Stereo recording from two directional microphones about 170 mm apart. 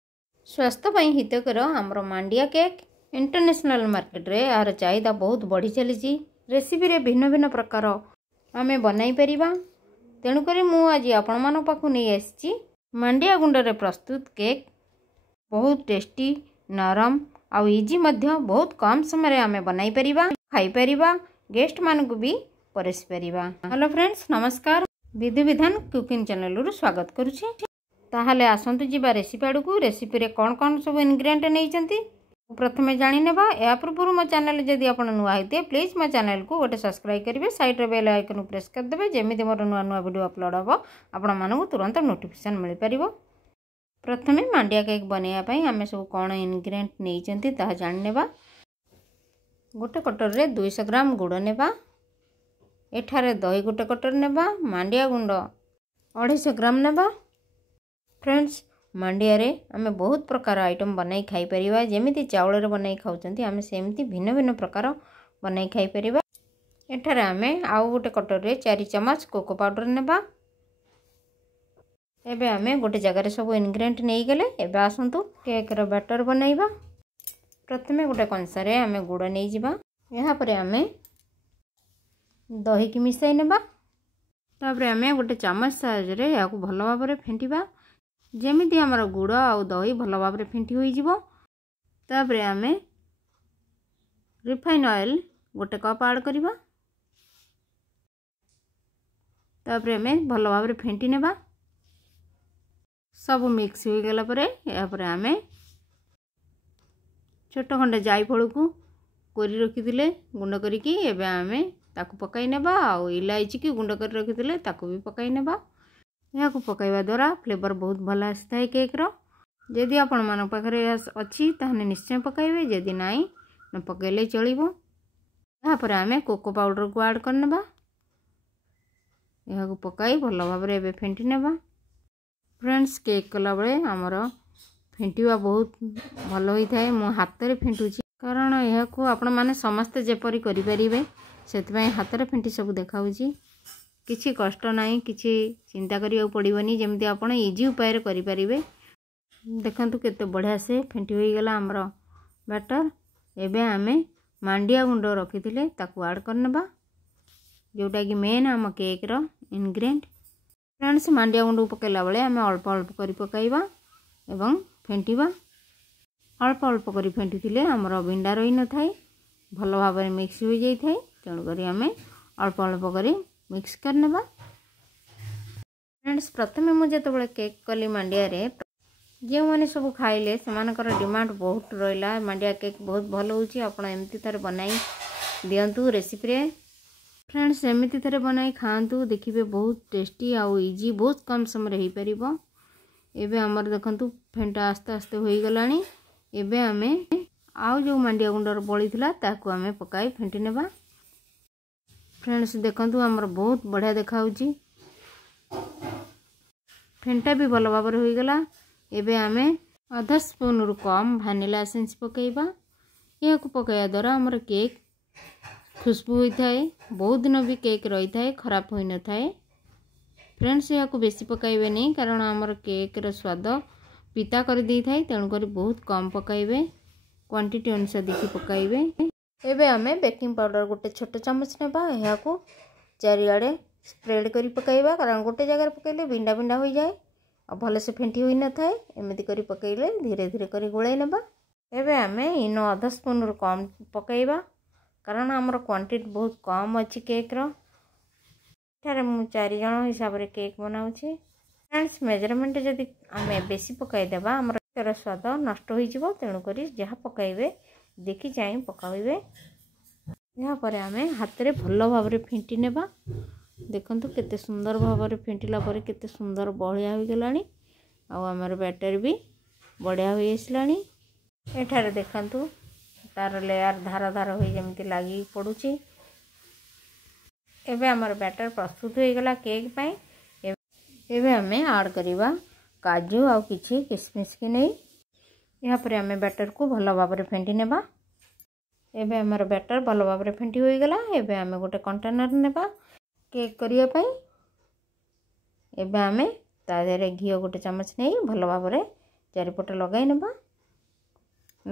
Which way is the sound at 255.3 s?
5° left (ahead or behind).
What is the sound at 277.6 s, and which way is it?
Speech, 10° left (ahead or behind).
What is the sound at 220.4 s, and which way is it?
Speech, 25° left (ahead or behind).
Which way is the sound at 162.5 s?
10° left (ahead or behind).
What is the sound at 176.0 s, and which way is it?
A woman's voice, 15° left (ahead or behind).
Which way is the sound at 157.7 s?
15° left (ahead or behind).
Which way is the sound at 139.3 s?
10° left (ahead or behind).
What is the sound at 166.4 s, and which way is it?
A woman's voice, 10° left (ahead or behind).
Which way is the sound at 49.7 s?
10° left (ahead or behind).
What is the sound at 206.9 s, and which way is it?
Speech, 15° left (ahead or behind).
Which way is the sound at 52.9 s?
Centre (ahead or behind).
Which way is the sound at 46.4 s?
5° right (ahead or behind).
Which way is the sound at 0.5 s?
Centre (ahead or behind).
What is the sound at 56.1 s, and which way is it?
Speech, 15° left (ahead or behind).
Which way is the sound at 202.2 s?
20° left (ahead or behind).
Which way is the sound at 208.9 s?
15° left (ahead or behind).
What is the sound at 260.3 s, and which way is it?
Speech, 15° left (ahead or behind).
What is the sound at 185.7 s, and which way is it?
A woman's voice, 10° left (ahead or behind).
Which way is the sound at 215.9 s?
25° left (ahead or behind).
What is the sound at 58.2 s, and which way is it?
Speech, 10° left (ahead or behind).